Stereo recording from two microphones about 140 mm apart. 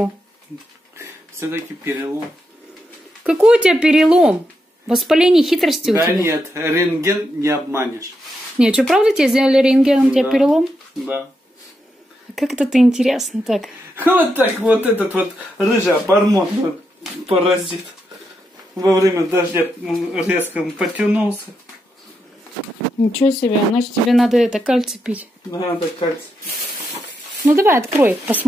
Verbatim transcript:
Все-таки перелом. Какой у тебя перелом? Воспаление хитрости да у тебя? Да нет, рентген не обманешь. Нет, что, правда тебе сделали рентген, у тебя да. перелом? Да. А как это-то интересно так? Вот так вот этот вот рыжий обормот вот, паразит. Во время дождя резко потянулся. Ничего себе, значит тебе надо это кальций пить. Надо кальций. Ну давай открой, посмотри.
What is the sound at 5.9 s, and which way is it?
Speech, 20° right (ahead or behind).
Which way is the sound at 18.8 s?
25° right (ahead or behind).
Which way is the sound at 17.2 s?
40° right (ahead or behind).